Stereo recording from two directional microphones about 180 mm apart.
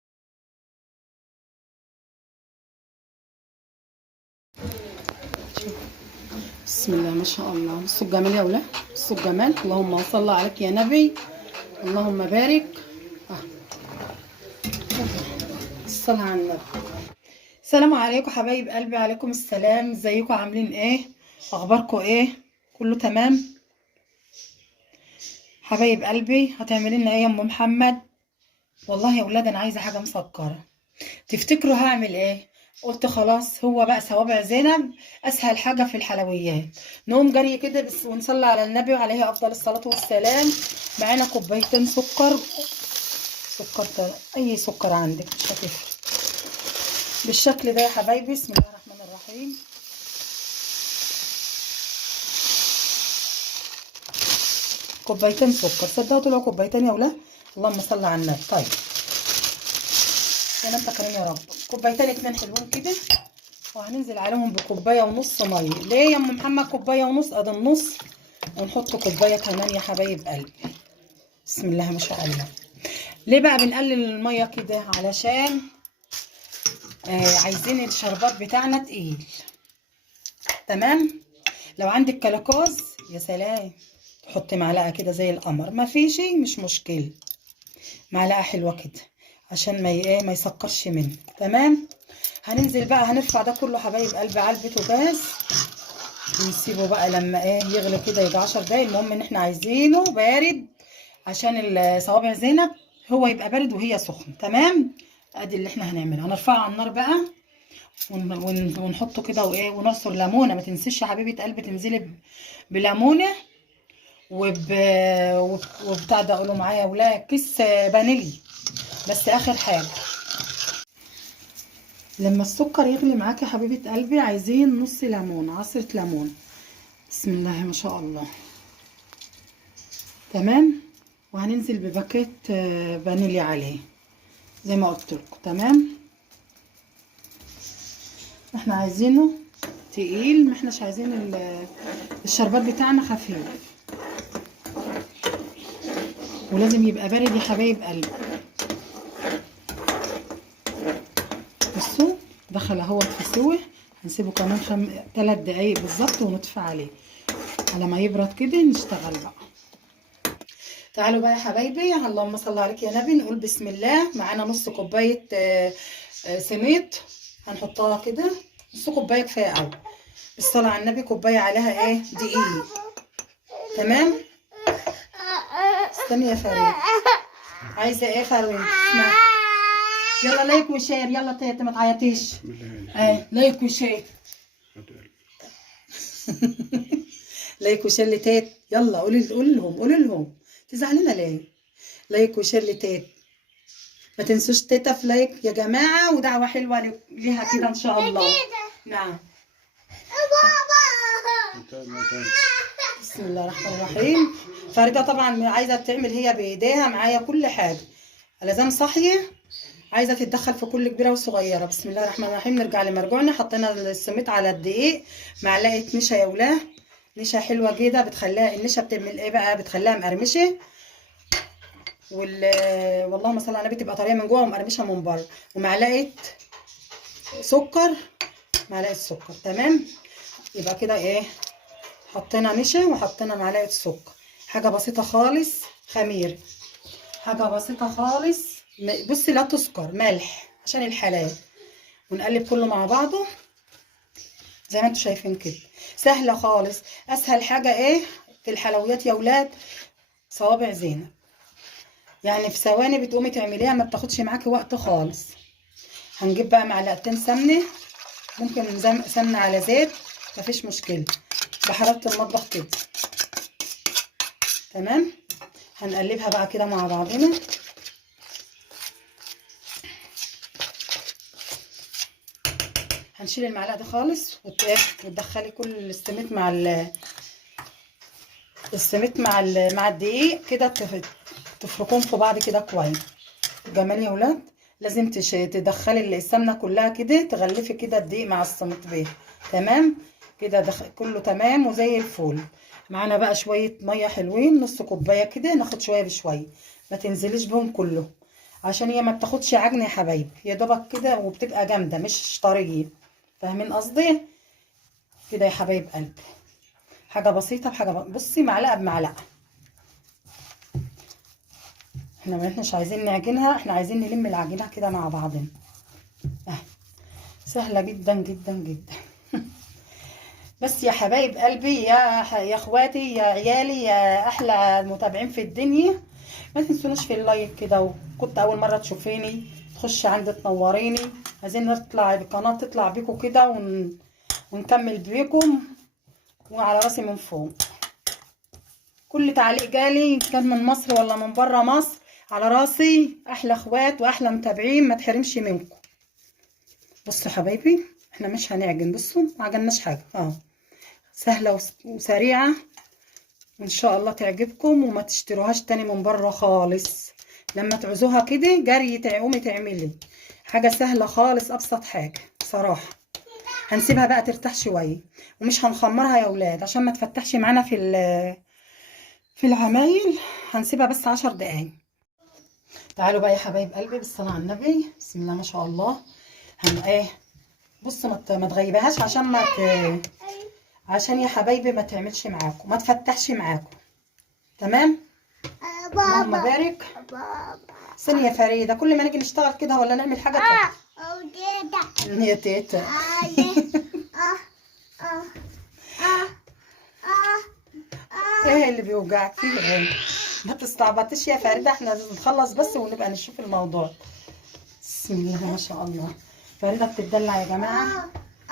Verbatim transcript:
بسم الله ما شاء الله. بصوا الجمال يا ولاد، بصوا الجمال. اللهم صل عليك يا نبي، اللهم بارك. الصلاة على النبي. السلام عليكم حبايب قلبي، عليكم السلام. ازيكم عاملين ايه؟ اخباركم ايه؟ كله تمام حبايب قلبي؟ هتعملي لنا ايه يا ام محمد؟ والله يا ولاد انا عايزه حاجه مسكره. تفتكروا هعمل ايه؟ قلت خلاص هو بقى صوابع زينب اسهل حاجه في الحلويات. نقوم جري كده بس ونصلي على النبي وعليه افضل الصلاه والسلام. معانا كوبايتين سكر، سكر اي سكر عندك مش هتفرق، بالشكل ده يا حبايبي. بسم الله الرحمن الرحيم. كوبايتين سكر، صدقوا طلعوا كوبايتين يا ولاد. اللهم صل على النبي. طيب يا نبتة كريم يا رب. كوبايتين اتنين حلوين كده، وهننزل عليهم بكوبايه ونص ميه. ليه يا ام محمد كوبايه ونص؟ ادي النص، ونحط كوبايه كمان يا حبايب قلبي. بسم الله ما شاء الله. ليه بقى بنقلل الميه كده؟ علشان آه عايزين الشربات بتاعنا تقيل. تمام. لو عندك كلاكوز يا سلام، تحطي معلقه كده زي القمر، ما فيش مش مشكله، معلقه حلوه كده عشان ما ايه ما يسكرش منه. تمام. هننزل بقى هنرفع ده كله حبايب قلبي على البوتاجاز، ونسيبه بقى لما ايه يغلي كده يجي عشر دقايق. المهم ان احنا عايزينه بارد عشان صوابع زينب هو يبقى بارد وهي سخنه. تمام. ادي اللي احنا هنعمله. هنرفعه على النار بقى ون... ونحطه كده وايه ونعصر ليمونه. ما تنسيش يا حبيبه قلبي تنزلي بليمونه وب... وبتاع ده قولوا معايا ولا كيس فانيليا بس اخر حاجه. لما السكر يغلي معاكي يا حبيبه قلبي عايزين نص ليمون، عصره ليمون. بسم الله ما شاء الله. تمام. وهننزل بباكيت فانيليا عليه زي ما قلت لكم. تمام. احنا عايزينه تقيل، ما احناش عايزين الشربات بتاعنا خفيف، ولازم يبقى بارد يا حبايب قلبي. بصوا دخل اهوت في سوى. هنسيبه كمان خم... تلات دقايق بالظبط ونطفي عليه على ما يبرد كده نشتغل بقى. تعالوا بقى يا حبايبي، اللهم صل عليك يا نبي. نقول بسم الله. معانا نص كوبايه سميط هنحطها كده، نص كوبايه كفايه قوي. بالصلاه على النبي. كوبايه عليها ايه دقيق. تمام. استني يا فريد، عايزه ايه فريد؟ اسمع يلا لايك وشير. يلا تيتا ما تعيطيش. ايه لايك وشير. لايك وشير لتيتا. يلا قولي قولي لهم قولي لهم تزعلينا ليه؟ لايك وشير لتيتا. ما تنسوش تيتا في لايك يا جماعه، ودعوه حلوه ليها كده ان شاء الله. نعم. بسم الله الرحمن الرحيم. فريده طبعا عايزه تعمل هي بايديها معايا كل حاجه، لازم صاحيه، عايزه تتدخل في كل كبيره وصغيره. بسم الله الرحمن الرحيم. نرجع لمرجوعنا. حطينا السميط على الدقيق، معلقه نشا يا ولاه، نشا حلوه كده بتخليها النشا بتعمل ايه بقى؟ بتخليها مقرمشه وال واللهم صل على النبي تبقى طريه من جوه ومقرمشه من بره، ومعلقه سكر، معلقه سكر. تمام، يبقى كده ايه، حطينا نشا وحطينا معلقه سكر، حاجه بسيطه خالص. خميره حاجه بسيطه خالص. بصي لا تذكر، ملح عشان الحلال. ونقلب كله مع بعضه زي ما انتم شايفين كده، سهله خالص. اسهل حاجه ايه في الحلويات يا ولاد؟ صوابع زينب، يعني في ثواني بتقومي تعمليها، ما بتاخدش معاكي وقت خالص. هنجيب بقى معلقتين سمنه، ممكن سمنه على زيت مفيش مشكله، بحراره المطبخ كده. تمام، هنقلبها بقى كده مع بعضنا. هنشيل المعلقه دي خالص وتدخلي كل السميد مع السميد مع مع الدقيق كده، تفركوهم في بعض كده كويس. جمال يا ولاد، لازم تدخلي السمنه كلها كده، تغلفي كده الدقيق مع السميد بيه. تمام كده، دخل كله تمام وزي الفل. معانا بقى شويه ميه حلوين، نص كوبايه كده، ناخد شويه بشويه، ما تنزليش بهم كله عشان هي ما بتاخدش عجن يا حبايبي، يا دوبك كده وبتبقى جامده مش طريه. فاهمين قصدي كده يا حبايب قلبي؟ حاجه بسيطه بحاجه. بصي معلقه بمعلقه، احنا ما احناش عايزين نعجنها، احنا عايزين نلم العجينه كده مع بعضنا. اه سهله جدا جدا جدا. بس يا حبايب قلبي، يا يا اخواتي، يا عيالي، يا احلى متابعين في الدنيا، ما تنسوناش في اللايك كده. وكنت اول مره تشوفيني تخشي عندي تنوريني، عايزين نطلع القناه تطلع بيكم كده ون... ونكمل بيكم، وعلى راسي من فوق. كل تعليق جالي كان من مصر ولا من بره مصر، على راسي. احلى اخوات واحلى متابعين، ما تحرمش منكم. بصوا حبايبي، احنا مش هنعجن، بصوا ما عجناش حاجه. اه سهله وسريعه، وان شاء الله تعجبكم. وما تشتروهاش تاني من بره خالص، لما تعوزوها كده جري تقومي تعملي حاجه سهله خالص، ابسط حاجه بصراحه. هنسيبها بقى ترتاح شويه، ومش هنخمرها يا ولاد عشان ما تفتحش معانا في في العمايل. هنسيبها بس عشر دقايق. تعالوا بقى يا حبايب قلبي، بالصلاه على النبي، بسم الله ما شاء الله. هن ايه، بصوا ما تغيبهاش عشان ما ت... عشان يا حبايبي ما تعملش معاكم، ما تفتحش معاكم. تمام، اللهم بارك. ثانيه يا فريده، كل ما نيجي نشتغل كده ولا نعمل حاجه كده يا تيتا. ايه اللي بيوجعك فيه؟ ايه، ما تستعبطيش يا فريده، احنا نخلص بس ونبقى نشوف الموضوع. بسم الله ما شاء الله. فريده بتدلع يا جماعه.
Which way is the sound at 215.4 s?
50° left (ahead or behind).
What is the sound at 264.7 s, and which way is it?
Cutlery, 45° left (ahead or behind).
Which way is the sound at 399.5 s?
35° left (ahead or behind).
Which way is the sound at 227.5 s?
55° left (ahead or behind).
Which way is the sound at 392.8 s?
30° left (ahead or behind).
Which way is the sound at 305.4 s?
50° left (ahead or behind).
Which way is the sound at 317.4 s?
45° left (ahead or behind).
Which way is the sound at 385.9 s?
5° left (ahead or behind).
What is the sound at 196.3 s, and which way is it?
A woman's voice, 75° left (ahead or behind).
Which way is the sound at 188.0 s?
45° left (ahead or behind).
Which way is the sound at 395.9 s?
55° left (ahead or behind).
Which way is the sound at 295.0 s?
55° left (ahead or behind).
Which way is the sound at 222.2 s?
55° left (ahead or behind).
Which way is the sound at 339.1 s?
45° left (ahead or behind).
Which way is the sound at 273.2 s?
50° left (ahead or behind).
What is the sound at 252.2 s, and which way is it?
Speech, 55° left (ahead or behind).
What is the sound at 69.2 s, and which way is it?
Speech, 50° left (ahead or behind).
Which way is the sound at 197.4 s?
45° left (ahead or behind).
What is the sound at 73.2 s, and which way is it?
Speech, 50° left (ahead or behind).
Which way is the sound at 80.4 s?
55° left (ahead or behind).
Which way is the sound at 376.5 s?
55° left (ahead or behind).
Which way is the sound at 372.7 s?
50° left (ahead or behind).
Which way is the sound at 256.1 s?
50° left (ahead or behind).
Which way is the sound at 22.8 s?
35° left (ahead or behind).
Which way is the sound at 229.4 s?
45° left (ahead or behind).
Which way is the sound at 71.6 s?
60° left (ahead or behind).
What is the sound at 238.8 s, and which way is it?
Speech, 60° left (ahead or behind).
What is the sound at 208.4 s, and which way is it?
Dishes, 55° left (ahead or behind).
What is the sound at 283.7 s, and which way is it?
Speech, 55° left (ahead or behind).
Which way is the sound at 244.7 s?
50° left (ahead or behind).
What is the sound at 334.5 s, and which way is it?
Speech, 40° left (ahead or behind).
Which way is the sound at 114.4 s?
40° left (ahead or behind).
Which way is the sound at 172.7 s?
15° left (ahead or behind).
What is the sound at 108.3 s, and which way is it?
Speech, 40° left (ahead or behind).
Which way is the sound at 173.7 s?
50° left (ahead or behind).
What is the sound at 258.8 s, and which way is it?
Speech, 55° left (ahead or behind).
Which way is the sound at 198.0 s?
35° left (ahead or behind).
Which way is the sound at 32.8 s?
55° left (ahead or behind).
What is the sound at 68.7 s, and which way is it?
Speech, 65° left (ahead or behind).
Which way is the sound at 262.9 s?
15° left (ahead or behind).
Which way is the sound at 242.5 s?
40° left (ahead or behind).